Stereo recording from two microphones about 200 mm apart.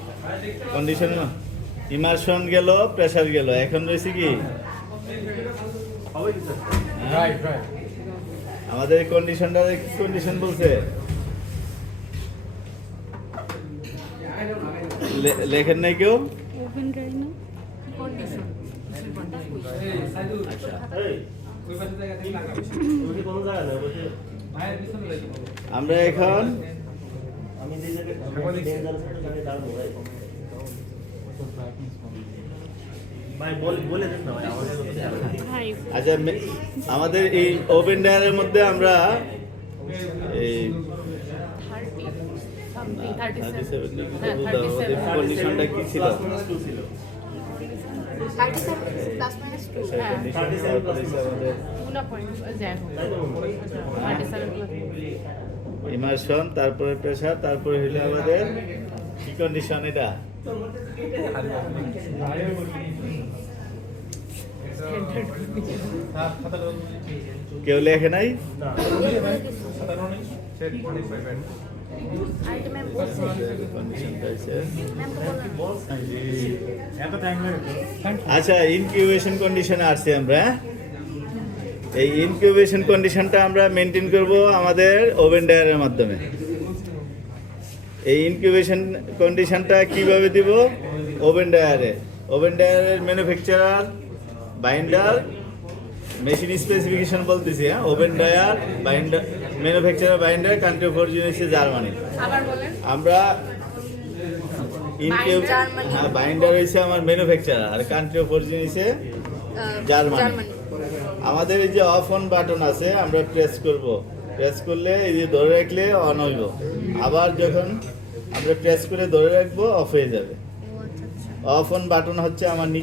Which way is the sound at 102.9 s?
30° right (ahead or behind).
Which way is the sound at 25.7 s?
30° right (ahead or behind).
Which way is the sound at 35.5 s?
35° right (ahead or behind).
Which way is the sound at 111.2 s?
25° right (ahead or behind).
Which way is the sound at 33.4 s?
15° right (ahead or behind).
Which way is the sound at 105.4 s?
15° right (ahead or behind).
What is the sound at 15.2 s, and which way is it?
A man's voice, 30° right (ahead or behind).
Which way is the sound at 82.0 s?
40° right (ahead or behind).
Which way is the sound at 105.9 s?
30° right (ahead or behind).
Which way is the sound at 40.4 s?
35° right (ahead or behind).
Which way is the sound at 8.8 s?
35° right (ahead or behind).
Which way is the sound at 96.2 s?
30° right (ahead or behind).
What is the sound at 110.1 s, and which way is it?
A woman's voice, 15° right (ahead or behind).